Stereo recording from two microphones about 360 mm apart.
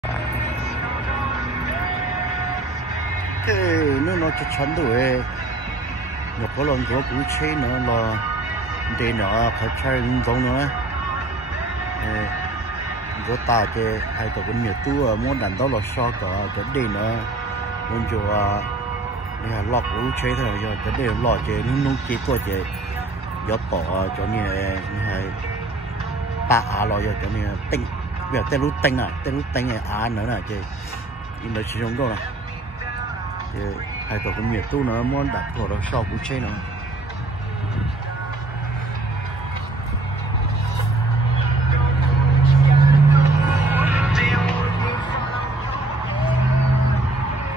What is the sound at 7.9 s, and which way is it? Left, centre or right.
Speech, centre.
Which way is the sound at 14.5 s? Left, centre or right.
Left.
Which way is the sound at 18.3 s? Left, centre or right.
Centre.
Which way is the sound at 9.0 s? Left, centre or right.
Left.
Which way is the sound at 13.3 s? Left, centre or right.
Centre.